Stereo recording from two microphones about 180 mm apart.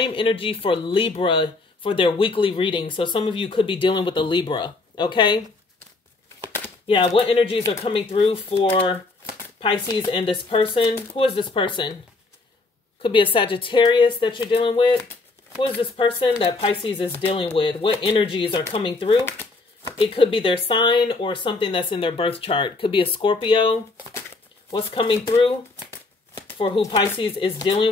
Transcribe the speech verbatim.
Same energy for Libra for their weekly reading. So some of you could be dealing with a Libra, okay? Yeah, what energies are coming through for Pisces and this person? Who is this person? Could be a Sagittarius that you're dealing with. Who is this person that Pisces is dealing with? What energies are coming through? It could be their sign or something that's in their birth chart. Could be a Scorpio. What's coming through for who Pisces is dealing with?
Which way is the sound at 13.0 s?
30° left (ahead or behind).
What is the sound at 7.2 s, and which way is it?
Speech, 30° left (ahead or behind).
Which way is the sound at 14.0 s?
25° left (ahead or behind).